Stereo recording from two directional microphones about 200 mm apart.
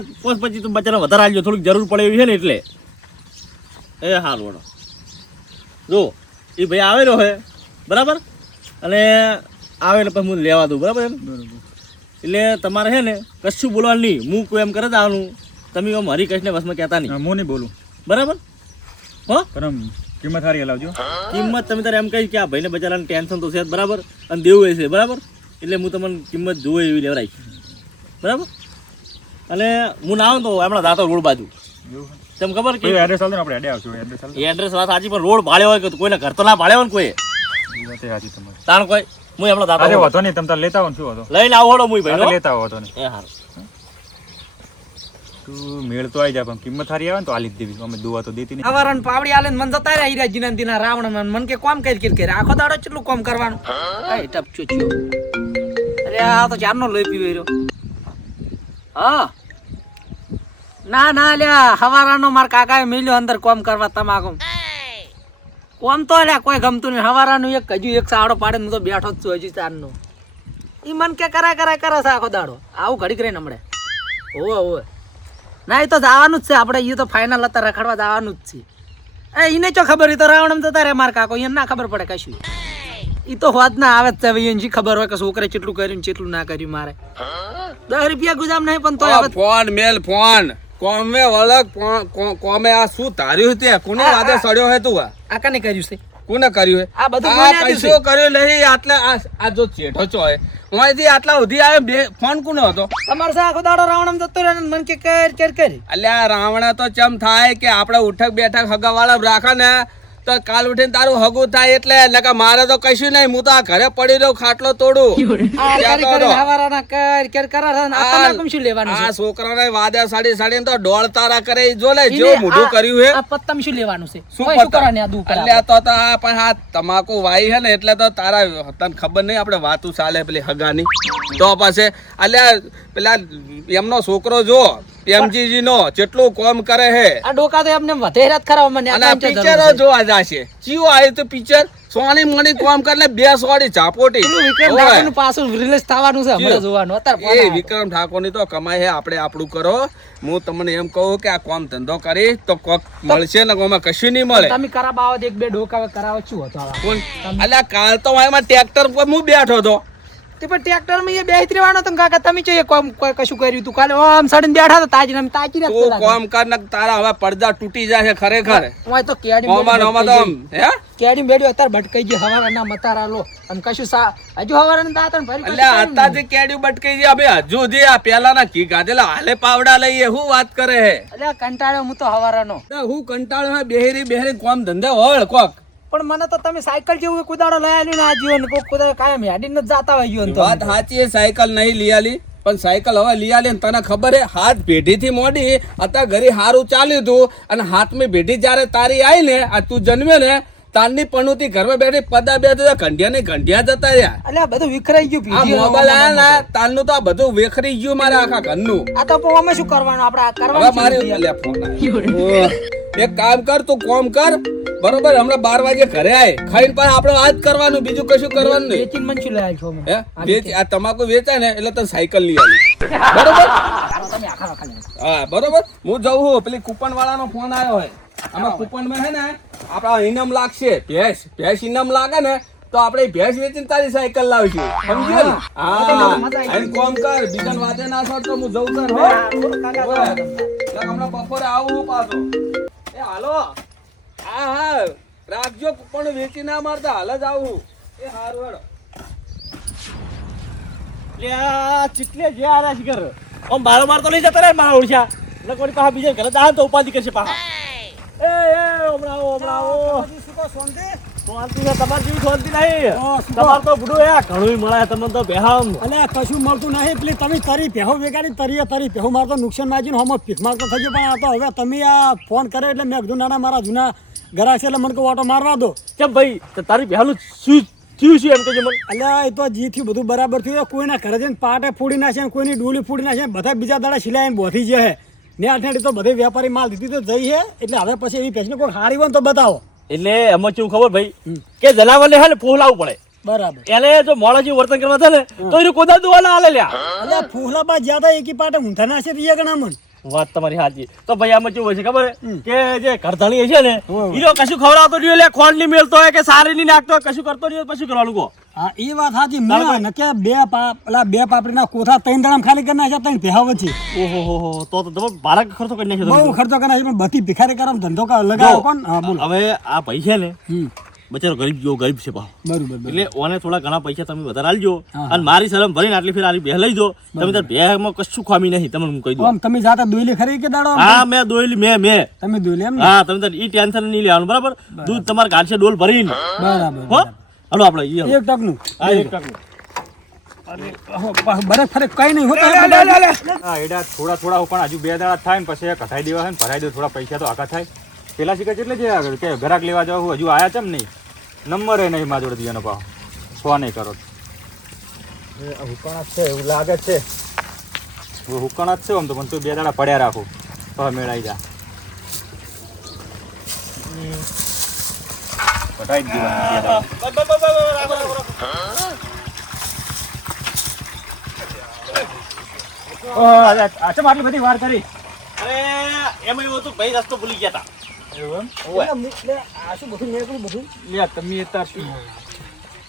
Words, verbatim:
પોસ પછી તું બચારા વધારે આલજો, થોડીક જરૂર પડે એવી છે ને એટલે. એ હાલ વડો જો એ ભાઈ આવેલો હે બરાબર, અને આવે એટલે પછી હું લેવા દઉં બરાબર. બરાબર એટલે તમારે છે ને કશું બોલવાનું નહીં, હું કોઈ એમ કરે જ આવવાનું, તમે આમ હરી કૃષ્ણ વસમાં કહેતા નહીં. હું નહીં બોલું બરાબર. હો પરમ કિંમત સારી હલાવજો. કિંમત તમે તારે એમ કહી કે આ ભાઈને બચારાને ટેન્શન તો છે બરાબર, અને દેવું એ છે બરાબર, એટલે હું તમને કિંમત જોવે એવી લેવરાઈશ બરાબર. અને હું ના આવું તો હમણાં જાતો રોડ બાજુ, તમને ખબર કે એડ્રેસ આલો ને આપણે એડે આવશું. એડ્રેસ આલો, એડ્રેસ વાત સાચી, પણ રોડ ભાળ્યો હોય કે કોઈને ઘર તો ના ભાળ્યો હોય ને કોઈ. એ વાત સાચી તમારી. તાણ કોઈ હું હમણાં જાતો. અરે વાતો નહીં, તમે તાર લેતા આવો ને. શું હતો લઈને આવો હડો મુઈ ભાઈ લેતા આવો તો ને. એ હારું તું મેળ તો આવી જાય, પણ કિંમત સારી આવે ને તો આલી જ દેવી. અમે દુવા તો દેતી નહીં. અવારન પાવડી આલે મન જતા રહ્યા હીરા જીનંતીના રાવણ મન કે કોમ કરી કરી કરે આખો દાડો કેટલું કોમ કરવાનું. એ ટપ ચોચ્યો. અરે આ તો ચારનો લોહી પીવે રહ્યો. હા ના ના લ્યા હવારાનો માર કાકાએ મેલ્યો અંદર કોમ કરવા તમાકુ. કોમ તો લ્યા કોઈ ગમતું નહીં. હવારાનું એક હજુ એક સાડો પાડે હું તો બેઠો જ છું હજુ ચારનો. ઈ મન કે કરાય કરાય કરે છે આખો દાડો. આવું ઘડી કરીને હમણે ઓવે ઓવે ના એ તો જવાનું જ છે આપણે. એ તો ફાઇનલ હતા રખડવા જવાનું જ છે. એ એને ચો ખબર, એ તો રાવણ જતા રે માર કાકો, એને ના ખબર પડે કશું. એ તો હોદ ના આવે જ છે, એને ખબર હોય કે છોકરે કેટલું કર્યું કેટલું ના કર્યું. મારે દસ રૂપિયા ગુજામ નહીં, પણ તો ફોન મેલ ફોન કોમે વળક કોમે આ શું ધાર્યું તે કોને વાદે સડ્યો હે તું? આ કને કર્યું છે? કોને કર્યું હે આ બધું? આ પૈસો કર્યો લઈ આટલા આ જો ચેઠો છો હે ઓયથી આટલા સુધી આવે બે ફોન કોનો હતો? તમાર સા આખો દાડો રાવણમ જતો રે ને મન કે કર કર કર. અલ્યા રાવણા તો ચમ થાય કે આપણે ઉઠક બેઠક હગાવાળા રાખે ને તો કાલ ઉઠીને તારું હગું થાય એટલે એટલે કે મારે તો કશું નહીં, હું તો આ ઘરે પડી રહ્યો ખાટલો તોડું. આ છોકરાને વાદા સાડી સાડી તો ડોળ તારા કરે જો લે જો મોઢું કર્યું હે. પત્તમ શું લેવાનું છે? શું એટલે તો આ તમાકુ વાઈ હે ને એટલે તો તારા તને ખબર નહીં આપણે વાતું ચાલે પેલી હગાની તો પાસે. અલ્યા પેલા એમનો છોકરો જો એમજીજી નો કેટલું કામ કરે હે. આ ડોકા તો એમને વધેરા જ ખરાબ. મને આ પિક્ચર જોવા જાશે. ચિયો આયો તો પિક્ચર સોની મણી કામ કરે બે સોડી ઝાપોટી. વિક્રમ ઠાકોર નું પાછું રિલીઝ થવાનું છે હમણાં જોવાનું. અત્યારે એ વિક્રમ ઠાકોર ની તો કમાઈ હે, આપણે આપણું કરો. હું તમને એમ કહું કે આ કામ ધંધો કરી તો કોક મળશે ને કોમાં કશું નહીં મળે. તમે કરાબાવો એક બે ડોકા કરાવો શું હતો? અલ્યા કાલ તો એમાં ટ્રેક્ટર પર હું બેઠો હતો ટ્રેક્ટર માં બે ત્રેવાનો તો કાકા તમે કશું કર્યું તું કાલે આમ સડીને બેઠા હતા તાજી ને તાજી તું કામ કર ને તારા હવે પડદા તૂટી જાય ખરેખર. ઓય તો કેડી ઓમાં ઓમાં તો હે કેડી બેડી અત્યારે ભટકાઈ ગઈ હવારના મતારા લો આમ કશું હજુ હવારના દાતન ભરી એટલે આતાથી કેડી ભટકાઈ ગઈ. હવે હજુ જે આ પેલાના કી ગાધેલા હાલે પાવડા લઈએ હું વાત કરે હે. એટલે કંટાળ્યો હું તો હવારાનો હું કંટાળ્યો હે બેહરી બેહરી કામ ધંધે હોળ કોક. પણ મને તો તમે સાયકલ જેવું કુદાડો લઈ આલ્યું ને આ જીવન કોક કુદાડો કાયમ હેડીને જ જાતા હોય જીવન. તો વાત સાચી છે, સાયકલ નહીં લઈ આલી પણ સાયકલ હવે લઈ આલી. તને ખબર હે હાથ પેઢી થી મોડી અત્યારે ઘરે હારું ચાલ્યું હતું અને હાથમાં પેઢી જયારે તારી આવી ને આ તું જન્મે ને તારની પણુતી ઘરમાં બેઠી પદા બે ઘંટિયા ને ઘંટિયા જતા રહ્યા. એટલે બધું વિખરાઈ ગયું. મોબાઈલ આયા ને તારનું તો આ બધું વેખરી ઈયો મારે આખા ઘરનું આ તો અમે શું કરવાનું આપણે કરવાનું મારે લે ફોન એક કામ કર તું કોમ કર બરોબર હમણાં બાર વાગે ઘરે આય ખાઈને પણ આપણે વાત કરવાનું બીજું કશું કરવાનું નહીં વેચીને મન શું લાયા છો હે વેચ આ તમાકુ વેચાય ને એટલે તને સાયકલ લઈ આવી બરોબર તમે આખા આખા હા બરોબર હું જાઉં હું પેલી કૂપન વાળાનો ફોન આવ્યો હોય આમાં કૂપન માં હે ને આપડા ઇનામ લાગશે ભેંસ ભેંસ ઇનામ લાગે ને તો આપણે ભેંસ વેચીને તારી સાયકલ લાવીશું સમજ્યો ને હા એમ કોમ કર બીજન વાતે ના છો તો હું જઉં કર હો હમણાં બપોરે આવું પાછો એ હાલો હા હા રાખજો પણ વેચી ના મારતા હાલ જ આવું એ હારું હેડો લે આ ચીટલે જે આ રાજ કર ઓમ બારો માર તો લઈ જતા રે મારા ઓળખ્યા એટલે કોઈ પાસે બીજે ઘરે દાન તો ઉપાધિ કરશે પાછા એ એ હમણાં આવો હમણાં આવો શું કહો સોંદે સોંતી ને તમાર જેવી સોંતી નહીં તમાર તો બુડો એ ઘણું મળે તમને તો બેહામ અલે કશું મળતું નહીં એટલે તમે તરી ભેહો વેગાડી તરીએ તરી ભેહો માર તો નુકસાન માજીને હમો ભીખમાર તો થઈ ગયો પણ આ તો હવે તમે આ ફોન કરે એટલે મેં કીધું નાના મારા જૂના ઘરા છે એટલે મને કો ઓટો મારવા દો કેમ ભાઈ તારી ભેહાનું શું થયું છે એમ કે મને અલે એ તો જી થી બધું બરાબર થયું કોઈના ઘરે જઈને પાટે ફોડી નાખે કોઈની ડોલી ફોડી નાખે બધા બીજા દાડા સિલાઈને બોધી છે ને આઠાડી તો બધે વેપારી માલ દીધી તો જઈ છે એટલે હવે પછી એવી પેશને કોઈ હારી હોય તો બતાવો એટલે એમાં કેવું ખબર ભાઈ કે જલાવરને હે ને ફોહલાવું પડે બરાબર એટલે જો મોળા જેવું વર્તન કરવા થાય ને તો એને કોદા દુવાલા હાલે લ્યા એટલે ફોહલા બા જ્યાદા એકી પાટે ઊંધા નાશે તો ગણા મન વાત તમારી સાચી તો ભાઈ આમાં કેવું હોય છે ખબર કે જે ઘરધણી છે ને ઈનો કશું ખવડાવતો નહીં એટલે ખોંડ ની મેલતો હોય કે સારી ની નાખતો હોય કશું કરતો નહીં પછી કરવાનું કો હા એ વાત સાચી મેં ને કે બે પેલા બે પાપડીના કોથા ત્રણ દાડામાં ખાલી કરી નાખ્યા ત્રણ ભેહાવ છે ઓહો હો હો તો તો તમે બારા ખર્ચો કરી નાખ્યો બહુ ખર્ચો કરી નાખ્યો પણ બધી ભિખારી કરમ ધંધો લગાવો કોણ હા બોલ હવે આ ભાઈ છે ને બચારો ગરીબ જો ગરીબ છે બા બરોબર એટલે ઓને થોડા ઘણા પૈસા તમે વધારે આલજો અને મારી શરમ ભરીને આટલી ફેર આલી બે લઈ જો તમે તાર બેમાં કશું ખામી નહીં તમને હું કહી દઉં તમે જાતા દોઈલી ખરી કે દાડો હા મે દોઈલી મે મે તમે દોઈલી એમ હા તમે તાર ઈ ટેન્શન નહીં લેવાનું બરાબર દૂધ તમાર ગાડશે ડોલ ભરીને બરાબર હો હાલો આપણે ઈ એક ટકનું હા એક ટકનું અરે બરે ફરે કઈ નહીં હોતા હા એડા થોડા થોડા પણ હજુ બે દાડા થાય ને પછી કથાઈ દેવા છે ને ભરાઈ દો થોડા પૈસા તો આકા થાય પેલા શીખે એટલે જે આગળ કે ઘરાક લેવા જાવ હજુ આયા છે નહીં નંબર એ નહીં મારા જોડે દીવાનો ભાવ સો નહીં કરો એ હુકણા છે એવું લાગે છે હુકણા જ છે આમ તો પણ તું બે દાડા પડ્યા રાખું તો મેળાઈ જા કટાઈ દીધા અચ્છા આટલી બધી વાર કરી અરે એમાં એવું હતું ભાઈ રસ્તો ભૂલી ગયા હતા એવું એમ આ શું બધું બધું લે તમે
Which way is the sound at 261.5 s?
35° left (ahead or behind).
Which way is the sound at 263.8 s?
20° left (ahead or behind).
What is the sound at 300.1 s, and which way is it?
Speech, 20° left (ahead or behind).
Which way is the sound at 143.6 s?
15° left (ahead or behind).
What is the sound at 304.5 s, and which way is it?
Speech, centre (ahead or behind).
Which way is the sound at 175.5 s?
5° right (ahead or behind).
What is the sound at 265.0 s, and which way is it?
Speech, 25° left (ahead or behind).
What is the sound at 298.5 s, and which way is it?
Speech, 30° left (ahead or behind).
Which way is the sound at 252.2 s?
30° left (ahead or behind).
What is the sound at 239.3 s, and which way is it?
Music, centre (ahead or behind).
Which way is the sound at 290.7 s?
25° left (ahead or behind).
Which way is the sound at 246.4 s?
Centre (ahead or behind).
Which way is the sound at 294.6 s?
20° left (ahead or behind).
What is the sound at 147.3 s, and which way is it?
Speech, 20° left (ahead or behind).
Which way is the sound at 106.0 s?
5° left (ahead or behind).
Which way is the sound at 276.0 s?
15° left (ahead or behind).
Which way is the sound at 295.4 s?
30° left (ahead or behind).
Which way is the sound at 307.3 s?
Centre (ahead or behind).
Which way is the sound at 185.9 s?
40° left (ahead or behind).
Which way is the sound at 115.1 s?
Centre (ahead or behind).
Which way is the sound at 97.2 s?
15° left (ahead or behind).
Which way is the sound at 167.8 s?
Centre (ahead or behind).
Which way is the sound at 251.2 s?
30° left (ahead or behind).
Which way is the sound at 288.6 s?
30° left (ahead or behind).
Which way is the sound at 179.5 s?
5° right (ahead or behind).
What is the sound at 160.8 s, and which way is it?
Speech, 15° left (ahead or behind).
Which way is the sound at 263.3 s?
10° left (ahead or behind).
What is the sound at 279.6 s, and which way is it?
Speech, 30° left (ahead or behind).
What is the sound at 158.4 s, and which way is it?
Speech, 30° right (ahead or behind).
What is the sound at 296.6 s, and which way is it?
Speech, centre (ahead or behind).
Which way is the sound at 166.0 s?
Centre (ahead or behind).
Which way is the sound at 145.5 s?
30° right (ahead or behind).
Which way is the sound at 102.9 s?
Centre (ahead or behind).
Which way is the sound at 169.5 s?
Centre (ahead or behind).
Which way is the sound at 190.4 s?
25° left (ahead or behind).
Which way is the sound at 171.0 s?
30° left (ahead or behind).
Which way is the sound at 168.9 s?
20° left (ahead or behind).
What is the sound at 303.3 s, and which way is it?
Speech, 35° left (ahead or behind).